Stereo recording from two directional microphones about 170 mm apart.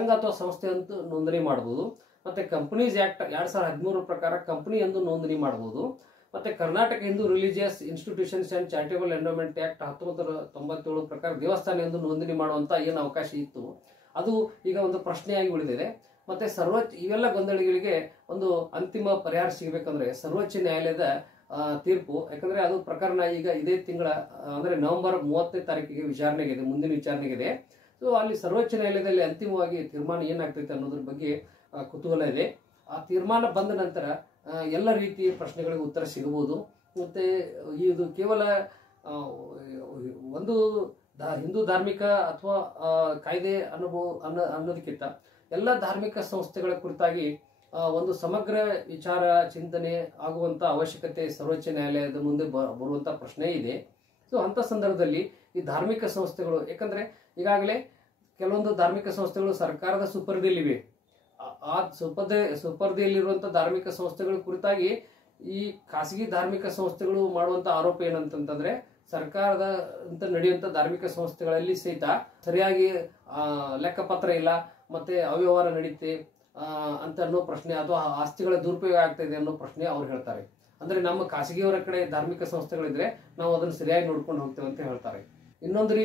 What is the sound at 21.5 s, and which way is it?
Speech, 20° right (ahead or behind).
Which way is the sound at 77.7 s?
20° right (ahead or behind).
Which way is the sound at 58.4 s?
20° right (ahead or behind).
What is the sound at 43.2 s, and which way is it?
Speech, 20° right (ahead or behind).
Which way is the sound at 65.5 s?
20° right (ahead or behind).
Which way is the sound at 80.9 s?
20° right (ahead or behind).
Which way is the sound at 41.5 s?
25° right (ahead or behind).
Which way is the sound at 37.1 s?
20° right (ahead or behind).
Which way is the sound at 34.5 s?
20° right (ahead or behind).